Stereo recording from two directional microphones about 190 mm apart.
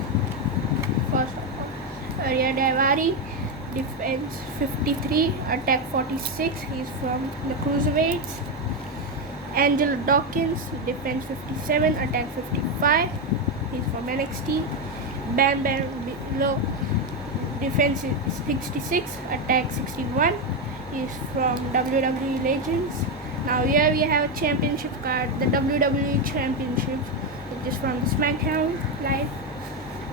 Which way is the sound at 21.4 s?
45° right (ahead or behind).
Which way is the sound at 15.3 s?
50° right (ahead or behind).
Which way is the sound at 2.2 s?
50° right (ahead or behind).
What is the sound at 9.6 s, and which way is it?
A woman's voice, 50° right (ahead or behind).